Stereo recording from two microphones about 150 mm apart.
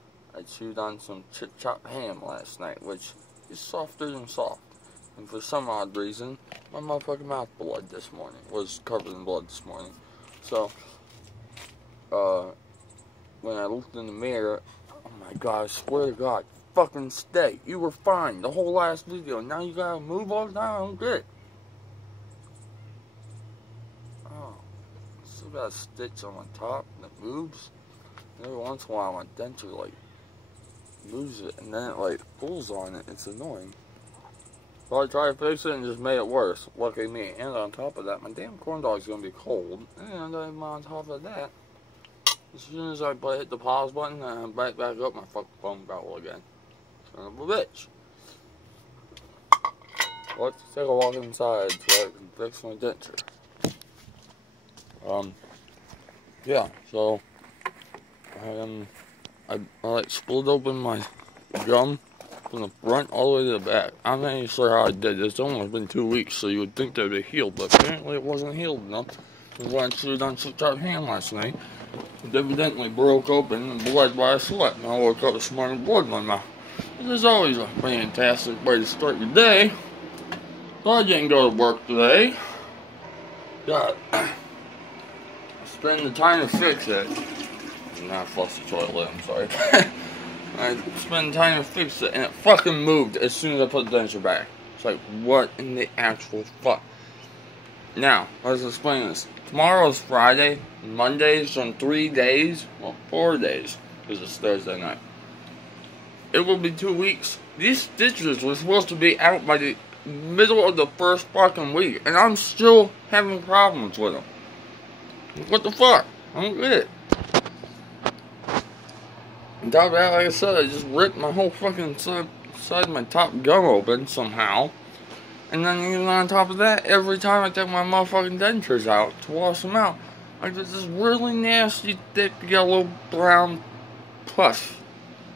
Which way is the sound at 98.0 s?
15° left (ahead or behind).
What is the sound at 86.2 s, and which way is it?
A man's voice, 25° left (ahead or behind).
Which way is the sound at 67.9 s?
15° left (ahead or behind).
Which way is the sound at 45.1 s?
5° left (ahead or behind).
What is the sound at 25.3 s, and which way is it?
Speech, 10° left (ahead or behind).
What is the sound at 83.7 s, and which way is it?
Speech, 10° left (ahead or behind).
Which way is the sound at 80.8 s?
20° left (ahead or behind).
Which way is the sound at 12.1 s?
10° left (ahead or behind).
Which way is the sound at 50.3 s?
10° left (ahead or behind).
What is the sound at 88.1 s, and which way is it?
Speech, 15° left (ahead or behind).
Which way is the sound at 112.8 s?
10° left (ahead or behind).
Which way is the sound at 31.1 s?
10° left (ahead or behind).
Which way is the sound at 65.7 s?
20° left (ahead or behind).